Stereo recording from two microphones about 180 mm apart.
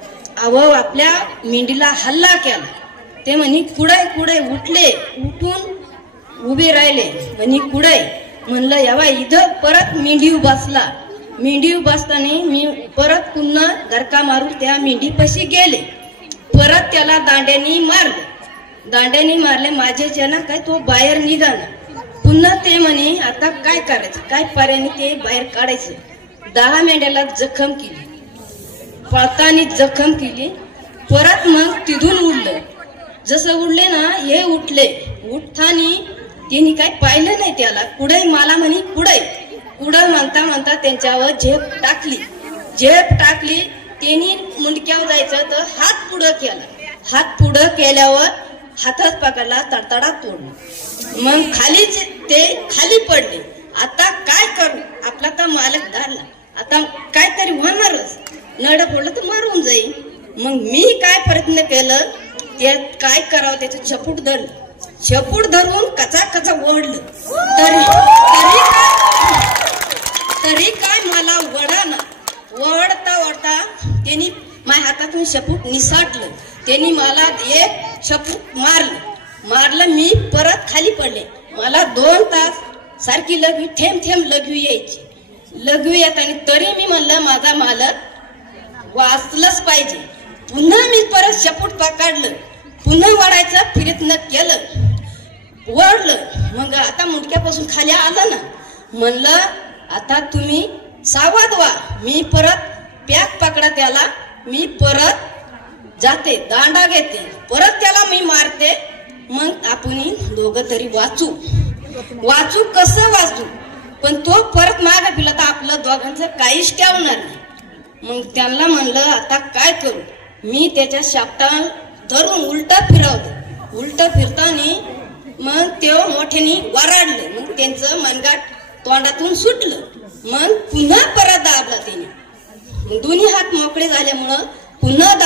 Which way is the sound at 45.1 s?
55° right (ahead or behind).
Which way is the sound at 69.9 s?
55° right (ahead or behind).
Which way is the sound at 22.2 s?
55° right (ahead or behind).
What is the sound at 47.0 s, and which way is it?
A woman's voice, 55° right (ahead or behind).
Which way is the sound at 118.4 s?
55° right (ahead or behind).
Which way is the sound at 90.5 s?
55° right (ahead or behind).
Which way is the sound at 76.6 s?
60° right (ahead or behind).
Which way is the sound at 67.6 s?
60° right (ahead or behind).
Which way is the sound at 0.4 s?
55° right (ahead or behind).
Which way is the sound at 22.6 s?
55° right (ahead or behind).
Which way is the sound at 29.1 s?
55° right (ahead or behind).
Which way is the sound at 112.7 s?
55° right (ahead or behind).